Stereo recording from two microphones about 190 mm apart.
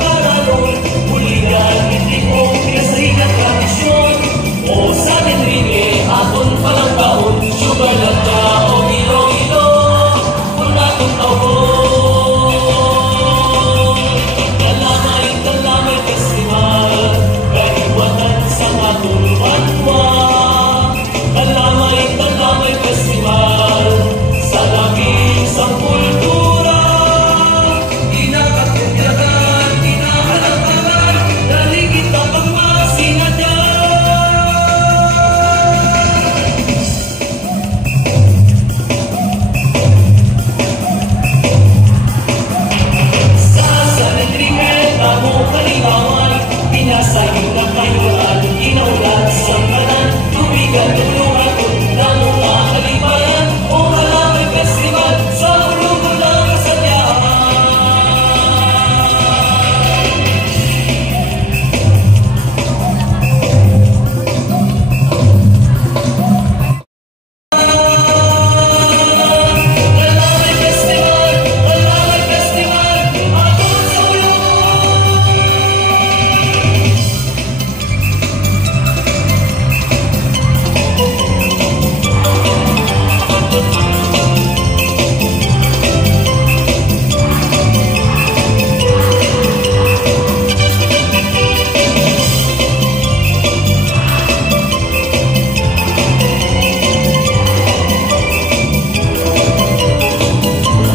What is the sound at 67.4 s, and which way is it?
Music, 50° right (ahead or behind).